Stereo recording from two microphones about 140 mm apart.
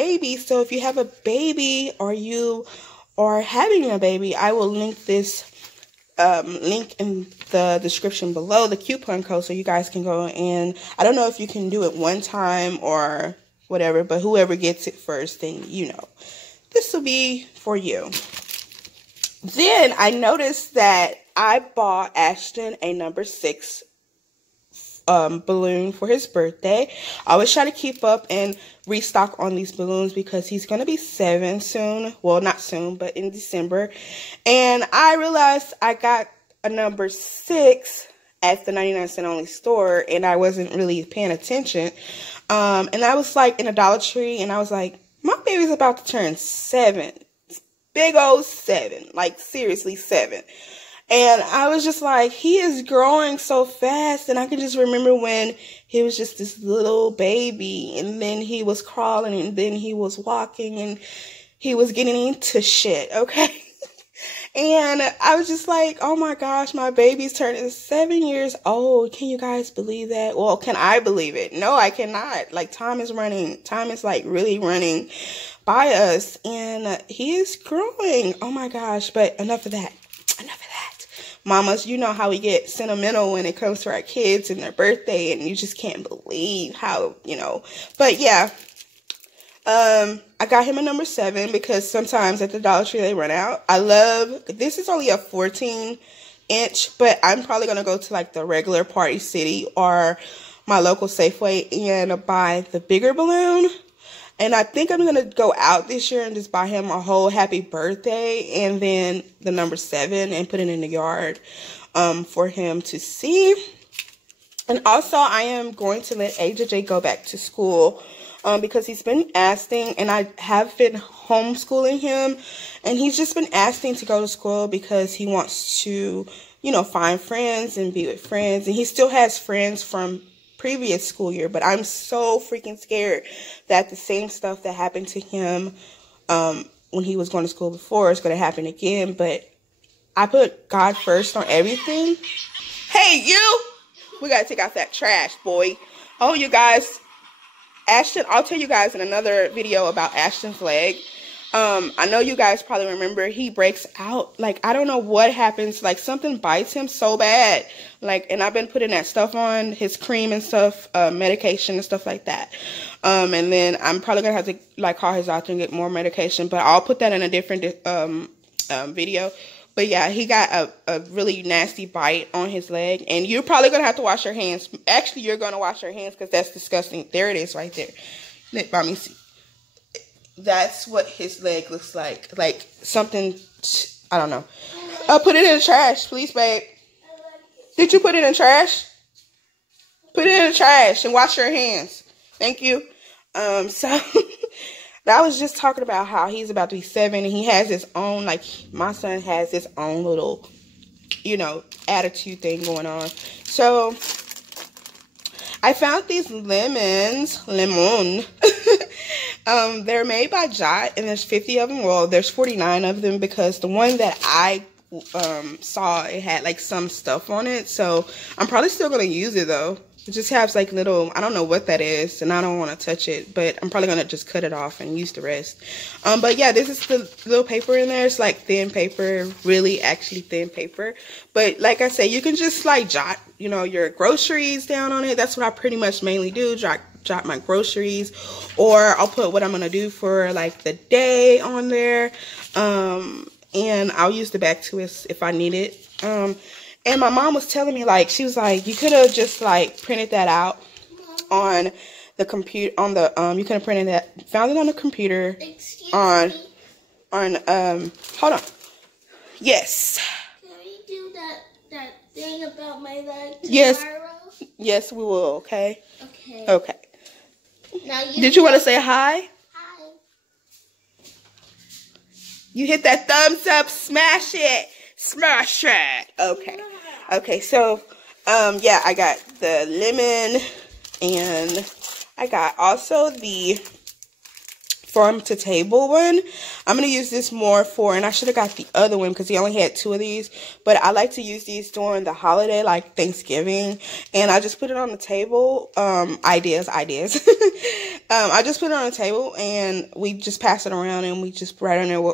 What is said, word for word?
baby. So if you have a baby or you are having a baby, I will link this um, link in the description below, the coupon code, so you guys can go in. I don't know if you can do it one time or whatever, but whoever gets it first, then you know, this will be for you. Then I noticed that I bought Ashton a number six um, balloon for his birthday. I always try to keep up and restock on these balloons because he's going to be seven soon. Well, not soon, but in December. And I realized I got a number six at the ninety-nine cent only store, and I wasn't really paying attention. Um, and I was like in a Dollar Tree, and I was like, my baby's about to turn seven. Big old seven. Like, seriously, seven. And I was just like, he is growing so fast. And I can just remember when he was just this little baby, and then he was crawling, and then he was walking, and he was getting into shit, okay? And I was just like, oh my gosh, my baby's turning seven years old. Can you guys believe that? Well, can I believe it? No, I cannot. Like, time is running. Time is like really running by us, and he is growing. Oh my gosh. But enough of that. Enough of that. Mamas, you know how we get sentimental when it comes to our kids and their birthday, and you just can't believe how, you know. But yeah. Um, I got him a number seven because sometimes at the Dollar Tree they run out. I love, this is only a fourteen inch, but I'm probably going to go to like the regular Party City or my local Safeway and buy the bigger balloon. And I think I'm going to go out this year and just buy him a whole happy birthday and then the number seven and put it in the yard, um, for him to see. And also I am going to let A J J go back to school. Um, because he's been asking, and I have been homeschooling him, and he's just been asking to go to school because he wants to, you know, find friends and be with friends, and he still has friends from previous school year, but I'm so freaking scared that the same stuff that happened to him um, when he was going to school before is going to happen again, but I put God first on everything. Hey, you! We got to take out that trash, boy. Oh, you guys... Ashton, I'll tell you guys in another video about Ashton's leg. Um, I know you guys probably remember he breaks out. Like, I don't know what happens. Like, something bites him so bad. Like, and I've been putting that stuff on, his cream and stuff, uh, medication and stuff like that. Um, and then I'm probably going to have to, like, call his doctor and get more medication. But I'll put that in a different um, um, video. But, yeah, he got a, a really nasty bite on his leg. And you're probably going to have to wash your hands. Actually, you're going to wash your hands because that's disgusting. There it is right there. Let me see. That's what his leg looks like. Like, something, I don't know. I'll put it in the trash, please, babe. Did you put it in trash? Put it in the trash and wash your hands. Thank you. Um, so, I was just talking about how he's about to be seven and he has his own, like, my son has his own little, you know, attitude thing going on. So, I found these lemons, lemon. um, they're made by Jot and there's fifty of them. Well, there's forty-nine of them because the one that I um saw, it had like some stuff on it, so I'm probably still gonna use it though. It just has like little, I don't know what that is and I don't want to touch it, but I'm probably gonna just cut it off and use the rest. Um but yeah, this is the little paper in there. It's like thin paper, really actually thin paper, but like I said, you can just like jot, you know, your groceries down on it. That's what I pretty much mainly do, jot jot my groceries, or I'll put what I'm gonna do for like the day on there. um And I'll use the back twist if I need it. Um, and my mom was telling me, like, she was like, you could have just, like, printed that out on the computer, on the, um, you could have printed that, found it on the computer. Excuse on, me. on, um, hold on. Yes. Can we do that, that thing about my leg tomorrow? Yes. Yes, we will, okay? Okay. Okay. Now you Did you want to say hi? You hit that thumbs up, smash it, smash it. Okay, okay, so, um, yeah, I got the lemon, and I got also the farm to table one. I'm going to use this more for, and I should have got the other one because he only had two of these, but I like to use these during the holiday, like Thanksgiving, and I just put it on the table. Um, ideas, ideas. um, I just put it on the table, and we just pass it around, and we just write on there what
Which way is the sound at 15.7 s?
15° right (ahead or behind).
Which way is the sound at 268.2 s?
10° left (ahead or behind).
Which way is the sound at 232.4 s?
5° left (ahead or behind).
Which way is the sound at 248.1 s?
15° left (ahead or behind).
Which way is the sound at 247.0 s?
Centre (ahead or behind).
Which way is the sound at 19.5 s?
15° left (ahead or behind).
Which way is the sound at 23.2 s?
5° left (ahead or behind).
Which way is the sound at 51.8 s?
Centre (ahead or behind).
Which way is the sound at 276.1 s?
10° right (ahead or behind).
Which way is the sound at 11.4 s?
20° right (ahead or behind).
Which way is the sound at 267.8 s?
25° left (ahead or behind).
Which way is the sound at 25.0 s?
5° left (ahead or behind).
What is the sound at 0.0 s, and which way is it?
Speech, 5° left (ahead or behind).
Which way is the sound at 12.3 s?
Centre (ahead or behind).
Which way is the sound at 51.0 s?
10° right (ahead or behind).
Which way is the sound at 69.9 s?
Centre (ahead or behind).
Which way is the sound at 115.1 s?
Centre (ahead or behind).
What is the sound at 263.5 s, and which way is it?
Speech, 5° left (ahead or behind).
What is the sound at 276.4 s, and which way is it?
Speech, 10° left (ahead or behind).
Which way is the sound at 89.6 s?
5° right (ahead or behind).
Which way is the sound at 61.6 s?
10° left (ahead or behind).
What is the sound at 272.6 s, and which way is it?
Speech, 5° left (ahead or behind).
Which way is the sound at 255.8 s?
5° left (ahead or behind).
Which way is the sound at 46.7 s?
5° left (ahead or behind).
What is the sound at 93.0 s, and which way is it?
Speech, centre (ahead or behind).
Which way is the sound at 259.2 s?
Centre (ahead or behind).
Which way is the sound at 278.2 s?
5° left (ahead or behind).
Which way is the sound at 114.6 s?
15° right (ahead or behind).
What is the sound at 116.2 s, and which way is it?
Speech, 10° left (ahead or behind).